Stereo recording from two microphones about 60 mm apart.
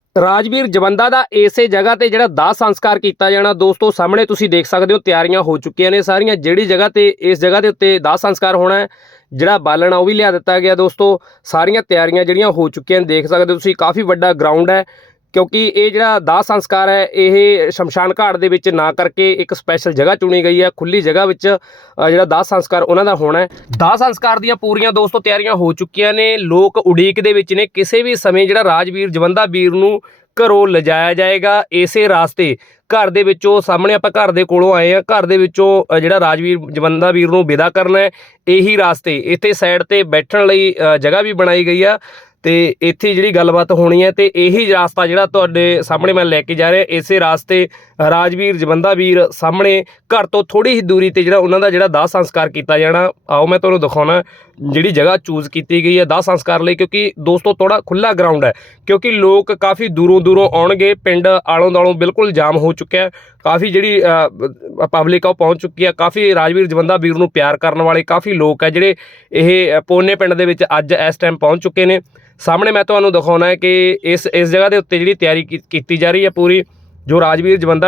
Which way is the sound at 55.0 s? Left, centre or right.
Left.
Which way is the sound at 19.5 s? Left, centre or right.
Left.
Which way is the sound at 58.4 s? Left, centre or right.
Left.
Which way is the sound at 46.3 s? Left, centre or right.
Left.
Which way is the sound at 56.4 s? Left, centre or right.
Left.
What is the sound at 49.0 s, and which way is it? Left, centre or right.
Speech, left.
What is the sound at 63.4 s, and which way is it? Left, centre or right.
Speech, left.